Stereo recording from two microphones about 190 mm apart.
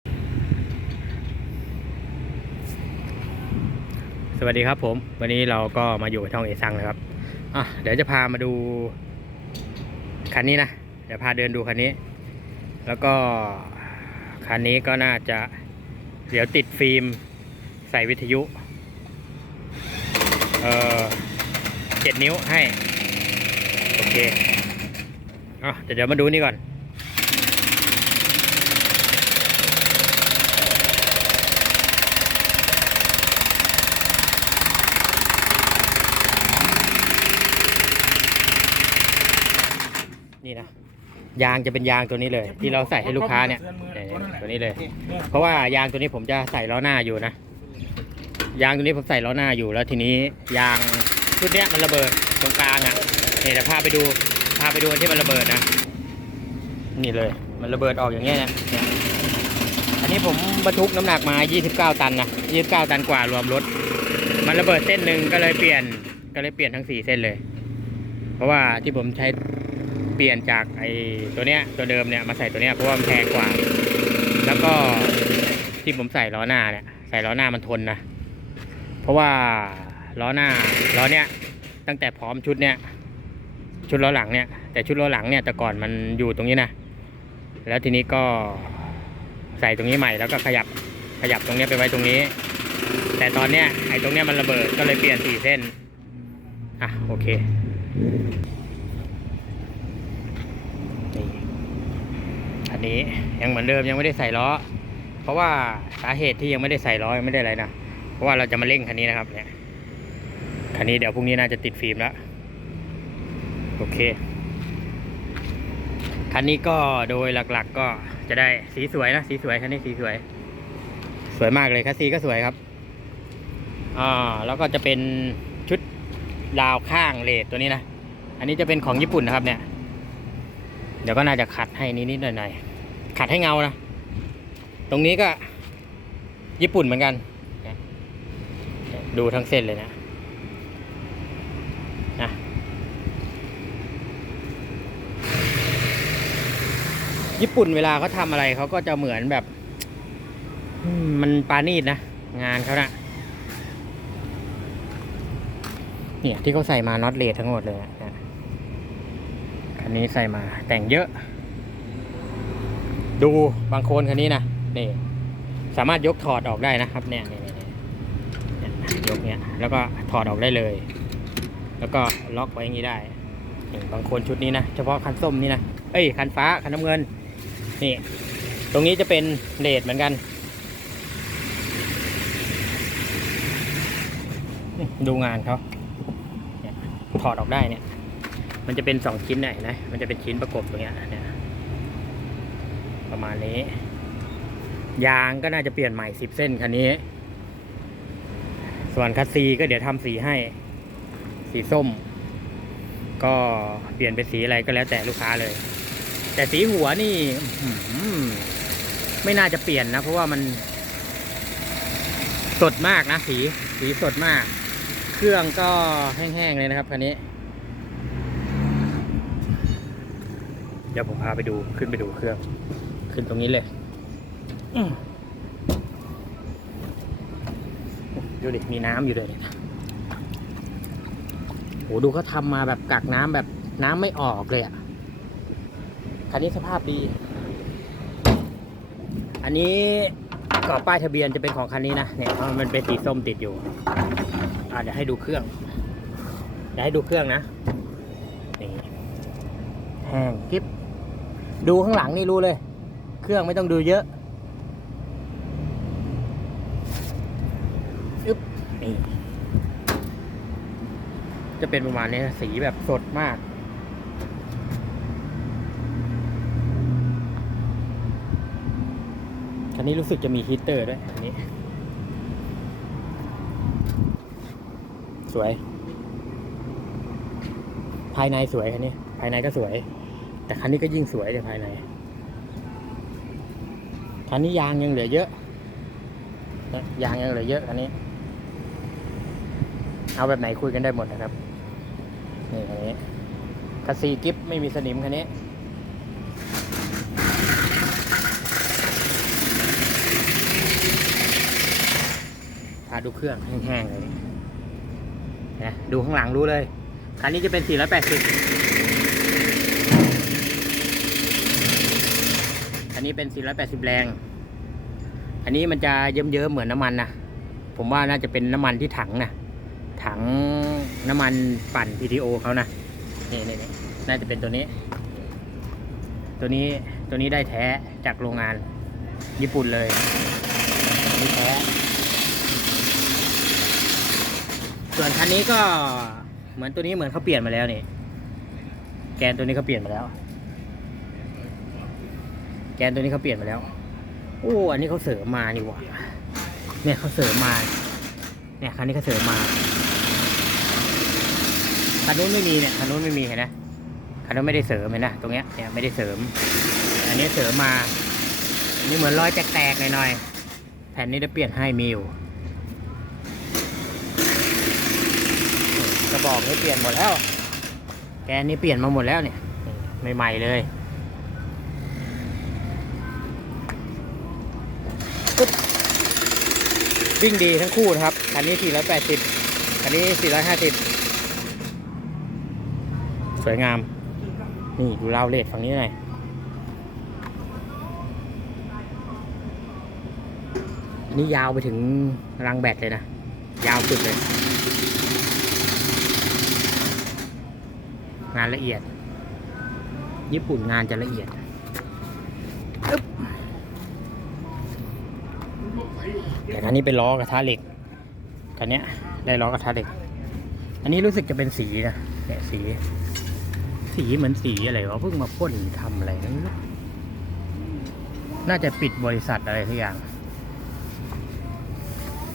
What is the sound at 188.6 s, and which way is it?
Speech, centre (ahead or behind).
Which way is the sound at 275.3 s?
25° right (ahead or behind).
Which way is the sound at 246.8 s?
25° right (ahead or behind).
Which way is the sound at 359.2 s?
5° right (ahead or behind).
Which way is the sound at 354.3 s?
10° left (ahead or behind).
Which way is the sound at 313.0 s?
15° right (ahead or behind).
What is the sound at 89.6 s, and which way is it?
Speech, 5° right (ahead or behind).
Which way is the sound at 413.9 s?
30° right (ahead or behind).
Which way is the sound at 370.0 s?
10° right (ahead or behind).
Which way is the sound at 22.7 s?
60° left (ahead or behind).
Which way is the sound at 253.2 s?
10° right (ahead or behind).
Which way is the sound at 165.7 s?
Centre (ahead or behind).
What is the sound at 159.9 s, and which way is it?
Speech, 15° right (ahead or behind).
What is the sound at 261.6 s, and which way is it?
Speech, 15° right (ahead or behind).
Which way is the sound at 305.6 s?
15° right (ahead or behind).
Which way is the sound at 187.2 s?
Centre (ahead or behind).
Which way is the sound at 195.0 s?
15° right (ahead or behind).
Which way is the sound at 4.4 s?
10° right (ahead or behind).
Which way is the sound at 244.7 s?
10° left (ahead or behind).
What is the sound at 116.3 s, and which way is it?
Speech, 5° right (ahead or behind).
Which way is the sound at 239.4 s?
15° left (ahead or behind).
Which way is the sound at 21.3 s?
60° left (ahead or behind).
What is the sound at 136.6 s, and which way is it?
Speech, centre (ahead or behind).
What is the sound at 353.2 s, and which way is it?
Speech, 55° right (ahead or behind).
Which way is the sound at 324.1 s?
20° right (ahead or behind).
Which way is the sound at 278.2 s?
25° right (ahead or behind).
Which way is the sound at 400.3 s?
30° right (ahead or behind).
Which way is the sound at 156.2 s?
30° right (ahead or behind).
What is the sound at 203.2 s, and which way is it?
Speech, 20° right (ahead or behind).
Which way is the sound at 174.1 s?
5° right (ahead or behind).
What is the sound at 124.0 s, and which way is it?
Speech, 5° right (ahead or behind).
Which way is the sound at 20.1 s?
60° left (ahead or behind).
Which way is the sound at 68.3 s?
10° right (ahead or behind).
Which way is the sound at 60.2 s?
5° right (ahead or behind).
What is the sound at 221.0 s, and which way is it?
Speech, 5° left (ahead or behind).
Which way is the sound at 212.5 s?
5° right (ahead or behind).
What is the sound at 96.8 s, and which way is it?
Speech, 5° right (ahead or behind).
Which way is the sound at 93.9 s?
5° right (ahead or behind).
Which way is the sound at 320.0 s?
15° right (ahead or behind).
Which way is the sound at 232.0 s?
25° left (ahead or behind).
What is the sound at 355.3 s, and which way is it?
Speech, 50° right (ahead or behind).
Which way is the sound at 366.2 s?
15° right (ahead or behind).